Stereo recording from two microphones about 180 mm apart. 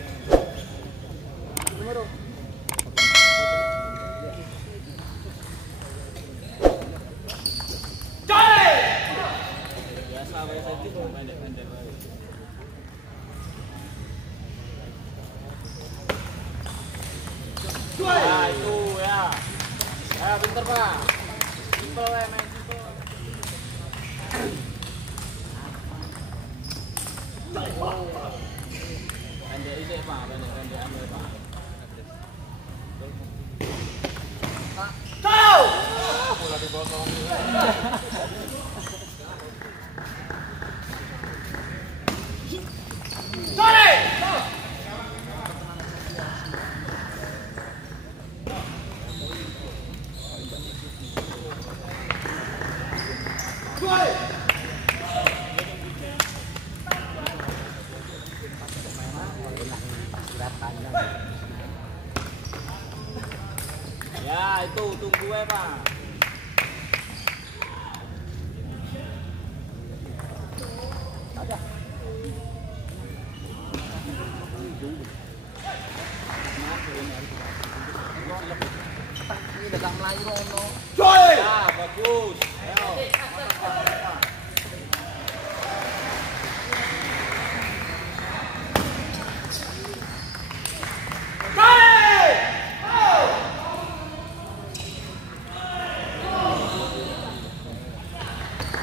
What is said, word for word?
Número. Biasa biasa itu pendek-pendek. Nah, itu ya. Ya, pinter, Pak. Simpel ya, main simpel. Pendek ini, Pak. Pendek-pendek ambil, Pak. Tahu. Bola dipotong. Sorry. Ya itu tunggu ya Pak. Ada. Ini dagang Melayu rono. Joy. Ya bagus. Ayo.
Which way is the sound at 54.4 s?
30° right (ahead or behind).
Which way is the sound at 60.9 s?
15° left (ahead or behind).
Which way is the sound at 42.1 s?
10° left (ahead or behind).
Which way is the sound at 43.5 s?
10° right (ahead or behind).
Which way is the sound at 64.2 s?
30° right (ahead or behind).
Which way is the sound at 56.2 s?
30° right (ahead or behind).